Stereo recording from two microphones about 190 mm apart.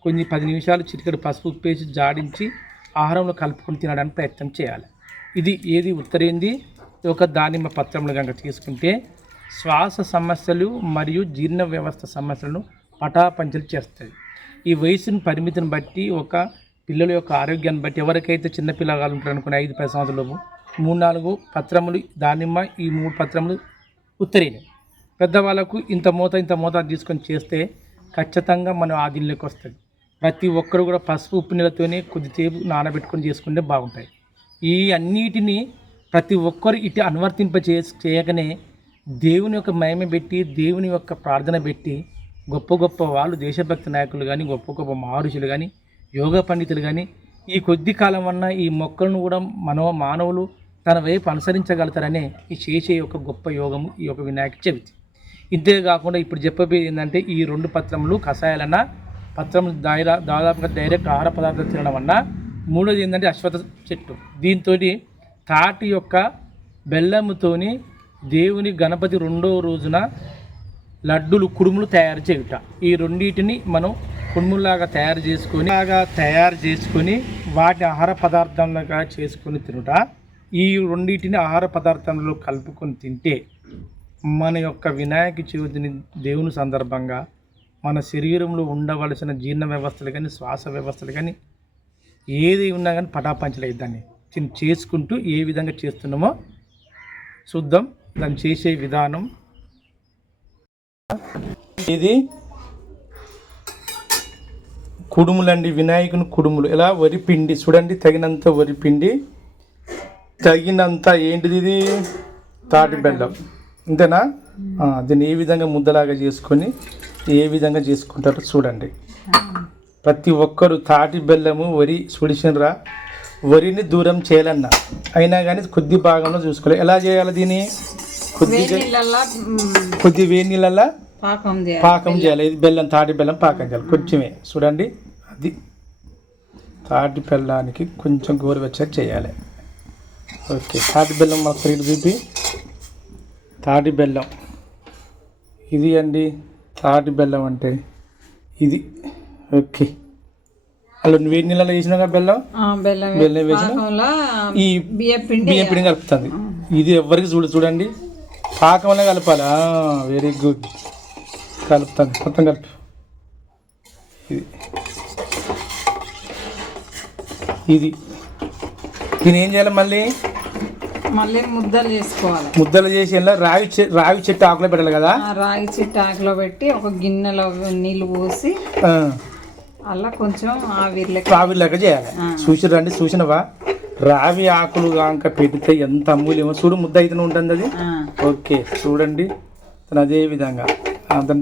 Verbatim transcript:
కొన్ని పది నిమిషాలు చిటికెడు పసుపు ఉప్పేసి జాడించి ఆహారంలో కలుపుకొని తినడానికి ప్రయత్నం చేయాలి. ఇది ఏది ఉత్తరేంది ఒక దానిమ్మ పత్రంలో కనుక తీసుకుంటే శ్వాస సమస్యలు మరియు జీర్ణ వ్యవస్థ సమస్యలను పటాపంచలు చేస్తుంది. ఈ వయసుని పరిమితిని బట్టి ఒక పిల్లల యొక్క ఆరోగ్యాన్ని బట్టి ఎవరికైతే చిన్నపిల్లలు ఉంటారు అనుకునే ఐదు పది సంవత్సరాలు మూడు నాలుగు పత్రములు దానిమ్మ, ఈ మూడు పత్రములు ఉత్తరేణి. పెద్దవాళ్ళకు ఇంత మోత ఇంత మోతాదు తీసుకొని చేస్తే ఖచ్చితంగా మనం ఆ దీనిలోకి వస్తుంది. ప్రతి ఒక్కరు కూడా పసుపు ఉప్పు నీళ్ళతోనే కొద్దిసేపు నానబెట్టుకొని చేసుకుంటే బాగుంటాయి. ఈ అన్నిటినీ ప్రతి ఒక్కరు ఇటు అనువర్తింప చే చేయకనే దేవుని యొక్క మహిమ పెట్టి దేవుని యొక్క ప్రార్థన పెట్టి గొప్ప గొప్ప వాళ్ళు దేశభక్తి నాయకులు కానీ గొప్ప గొప్ప మహర్షులు కానీ యోగా పండితులు కానీ ఈ కొద్ది కాలం వల్ల ఈ మొక్కలను కూడా మనవ మానవులు తన వైపు అనుసరించగలుగుతారనే ఈ చేసే ఒక గొప్ప యోగము ఈ యొక్క వినాయక చవితి. ఇంతేకాకుండా ఇప్పుడు చెప్పబోయేది ఏంటంటే ఈ రెండు పత్రములు కషాయాలన్న పత్రములు దాయిరా దాదాపుగా డైరెక్ట్ ఆహార పదార్థాలు తినడం వల్ల మూడోది ఏంటంటే అశ్వత్థ చెట్టు. దీంతో తాటి యొక్క బెల్లముతోని దేవుని గణపతి రెండో రోజున లడ్డులు కుడుములు తయారు చేయుట. ఈ రెండింటిని మనం కుడుములాగా తయారు చేసుకొని లాగా తయారు చేసుకొని వాటి ఆహార పదార్థంలాగా చేసుకొని తినుట. ఈ రెండింటిని ఆహార పదార్థంలో కలుపుకొని తింటే మన యొక్క వినాయక చవితిని దేవుని సందర్భంగా మన శరీరంలో ఉండవలసిన జీర్ణ వ్యవస్థలు కానీ శ్వాస వ్యవస్థలు కానీ ఏది ఉన్నా కానీ పటాపంచలేదు. దాన్ని చేసుకుంటూ ఏ విధంగా చేస్తున్నామో చూద్దాం. దాన్ని చేసే విధానం ఇది కుడుములండి, వినాయకుని కుడుములు. ఎలా వరిపిండి చూడండి, తగినంత వరిపిండి, తగినంత ఏంటిది ఇది తాటి బెల్లం, అంతేనా? దీన్ని ఏ విధంగా ముద్దలాగా చేసుకొని ఏ విధంగా చేసుకుంటారో చూడండి. ప్రతి ఒక్కరు తాటి బెల్లము వరి సుడిసినరా వరిని దూరం చేయాలన్న అయినా కానీ కొద్ది భాగంలో చూసుకోవాలి. ఎలా చేయాలి దీన్ని? కొద్దిగా కొద్ది వేడి నీళ్ళల్లో పాకం చేయాలి. ఇది బెల్లం, తాటి బెల్లం పాకం చేయాలి కొంచెమే. చూడండి, అది తాటి బెల్లానికి కొంచెం గోరువెచ్చగా చేయాలి. ఓకే, తాటి బెల్లం మాకు సైడ్ చూపి. తాటి బెల్లం ఇది అండి, తాటి బెల్లం అంటే ఇది. ఓకే, అలా వేడి నీళ్ళలో వేసినాక బెల్లం బెల్లం వేసిన ఈ బియ్యం పిండి కలుపుతుంది. ఇది ఎవరికి చూడ చూడండి పాకంలో కలపాలి. వెరీ గుడ్, కలుపుతుంది మొత్తం కలుపు. ఇది ఇది దీన్ని ఏం చేయాలి? మళ్ళీ మళ్ళీ ముద్దలు చేసుకోవాలి. ముద్దలు చేసి ఇలా రావి రావి చెట్టు ఆకులో పెట్టాలి కదా. రావి చెట్టు ఆకులో పెట్టి ఒక గిన్నెలో నీళ్ళు పోసి అలా కొంచెం ఆవిర్లెక్క ఆవిర్లెక్క చేయాలి. చూసిరండి, చూసినవా? రావి ఆకులు కాక పెడితే ఎంత అమూల్యమో చూడు. ముద్ద అయితే ఉంటుంది అది. ఓకే, చూడండి అదే విధంగా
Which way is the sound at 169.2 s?
10° right (ahead or behind).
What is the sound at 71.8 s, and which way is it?
Speech, 5° right (ahead or behind).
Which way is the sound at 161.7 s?
5° right (ahead or behind).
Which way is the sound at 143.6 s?
Centre (ahead or behind).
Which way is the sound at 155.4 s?
5° right (ahead or behind).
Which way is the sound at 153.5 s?
45° left (ahead or behind).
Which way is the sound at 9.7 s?
5° right (ahead or behind).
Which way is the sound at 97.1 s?
Centre (ahead or behind).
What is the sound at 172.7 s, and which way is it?
Speech, 15° right (ahead or behind).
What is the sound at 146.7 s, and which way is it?
Speech, centre (ahead or behind).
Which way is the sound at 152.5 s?
35° left (ahead or behind).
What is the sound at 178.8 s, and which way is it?
Speech, 10° right (ahead or behind).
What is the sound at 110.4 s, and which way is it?
A man's voice, 10° right (ahead or behind).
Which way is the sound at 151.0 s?
Centre (ahead or behind).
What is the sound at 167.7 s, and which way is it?
Speech, 10° right (ahead or behind).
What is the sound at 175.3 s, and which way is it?
Speech, 30° left (ahead or behind).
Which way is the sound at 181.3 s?
15° right (ahead or behind).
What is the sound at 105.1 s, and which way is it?
A man's voice, 5° right (ahead or behind).